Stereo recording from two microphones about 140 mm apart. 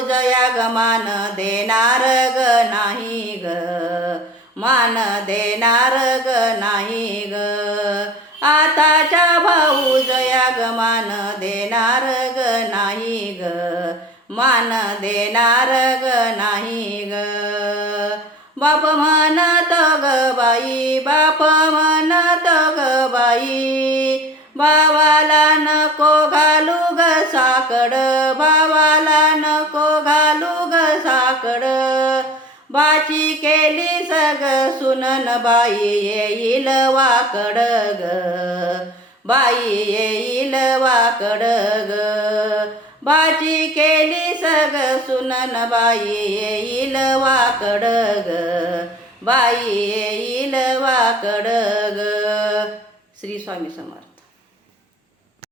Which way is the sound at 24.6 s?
30° right (ahead or behind).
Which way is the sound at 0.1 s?
30° right (ahead or behind).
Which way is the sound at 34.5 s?
30° right (ahead or behind).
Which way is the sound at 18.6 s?
30° right (ahead or behind).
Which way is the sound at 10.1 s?
30° right (ahead or behind).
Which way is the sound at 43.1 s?
30° right (ahead or behind).